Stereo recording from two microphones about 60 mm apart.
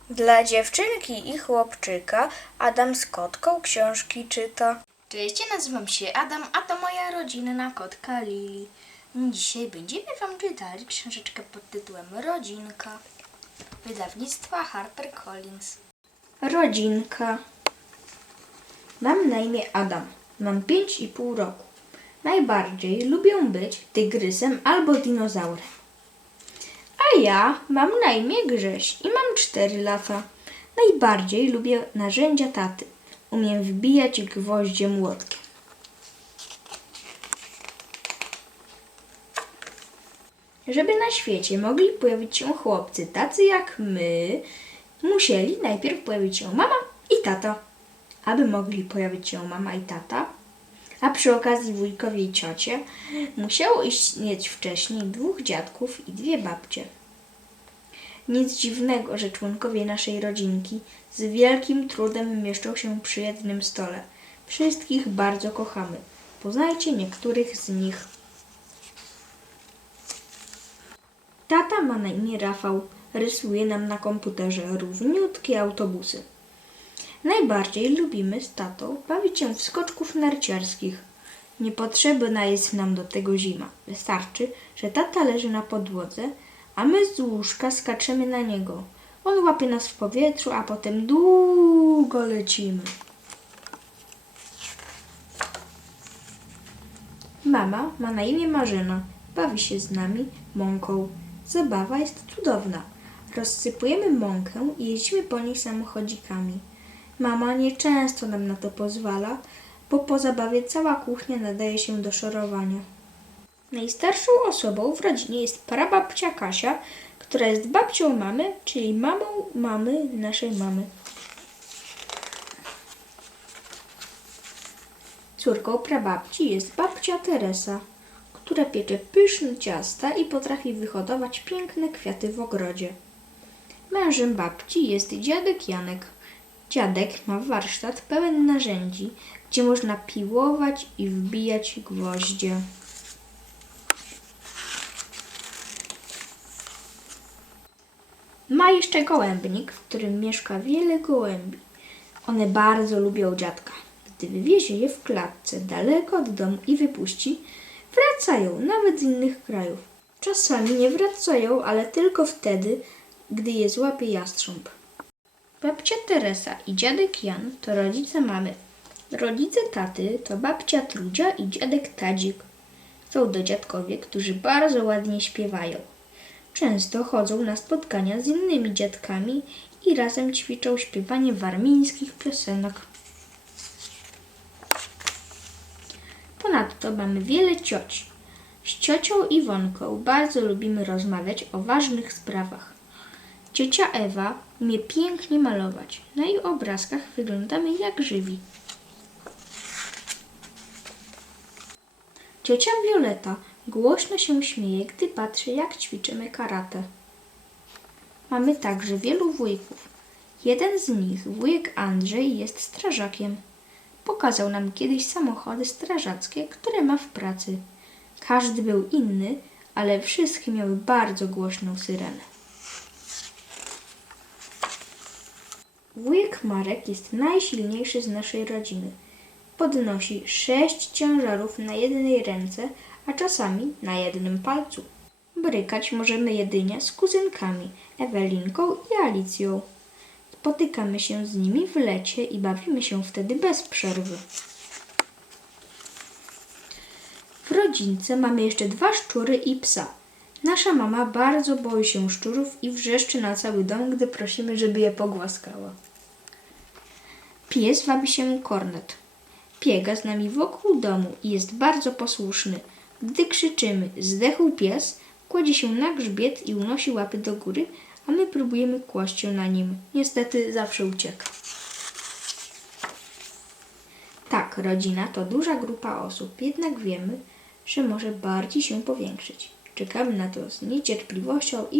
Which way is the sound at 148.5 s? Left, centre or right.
Right.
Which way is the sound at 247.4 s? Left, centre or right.
Right.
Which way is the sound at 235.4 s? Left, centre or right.
Right.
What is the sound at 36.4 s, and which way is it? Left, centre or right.
Crumpling, centre.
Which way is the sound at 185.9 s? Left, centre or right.
Right.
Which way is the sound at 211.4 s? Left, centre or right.
Centre.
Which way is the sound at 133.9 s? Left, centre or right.
Right.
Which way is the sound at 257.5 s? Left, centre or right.
Centre.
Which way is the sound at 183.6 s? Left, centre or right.
Centre.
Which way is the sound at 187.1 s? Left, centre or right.
Right.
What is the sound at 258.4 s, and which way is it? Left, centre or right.
Speech, centre.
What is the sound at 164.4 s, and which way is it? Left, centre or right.
Speech, right.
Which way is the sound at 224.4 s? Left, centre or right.
Centre.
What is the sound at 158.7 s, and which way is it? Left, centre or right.
A woman's voice, right.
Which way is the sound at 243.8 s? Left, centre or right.
Centre.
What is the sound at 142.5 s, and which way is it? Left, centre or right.
Writing, centre.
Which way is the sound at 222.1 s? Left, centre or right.
Centre.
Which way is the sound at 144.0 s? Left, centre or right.
Centre.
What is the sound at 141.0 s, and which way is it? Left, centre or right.
A woman's voice, right.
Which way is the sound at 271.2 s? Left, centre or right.
Centre.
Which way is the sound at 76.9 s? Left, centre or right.
Right.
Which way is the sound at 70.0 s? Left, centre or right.
Centre.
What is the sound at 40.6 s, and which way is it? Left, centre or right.
Speech, right.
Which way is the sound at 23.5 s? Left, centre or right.
Right.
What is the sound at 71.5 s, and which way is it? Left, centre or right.
Speech, right.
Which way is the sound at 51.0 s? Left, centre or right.
Right.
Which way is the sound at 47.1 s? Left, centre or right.
Centre.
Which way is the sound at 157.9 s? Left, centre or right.
Right.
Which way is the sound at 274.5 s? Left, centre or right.
Right.